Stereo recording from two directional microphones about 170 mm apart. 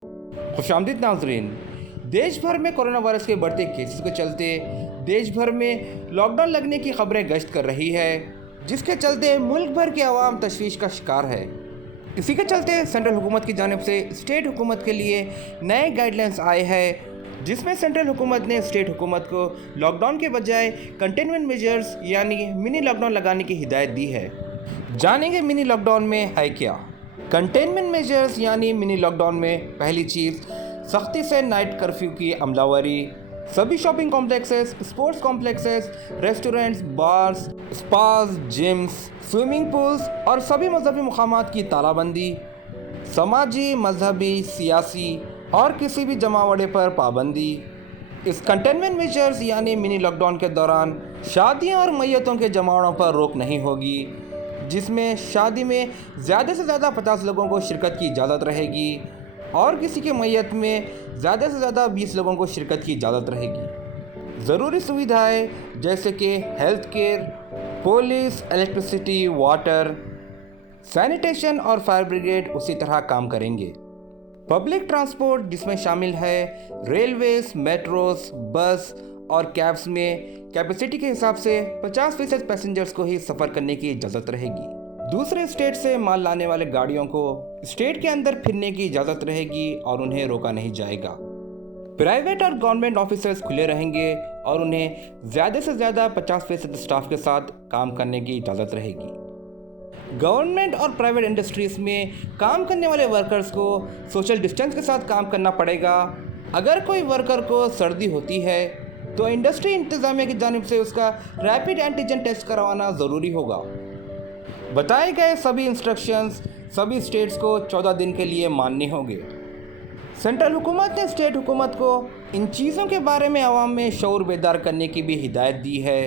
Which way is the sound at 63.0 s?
50° right (ahead or behind).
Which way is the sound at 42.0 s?
50° right (ahead or behind).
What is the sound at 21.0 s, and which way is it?
Speech, 50° right (ahead or behind).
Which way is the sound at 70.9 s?
50° right (ahead or behind).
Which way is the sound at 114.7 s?
45° right (ahead or behind).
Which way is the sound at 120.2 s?
40° right (ahead or behind).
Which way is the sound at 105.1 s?
55° right (ahead or behind).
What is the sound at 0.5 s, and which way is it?
A man's voice, 50° right (ahead or behind).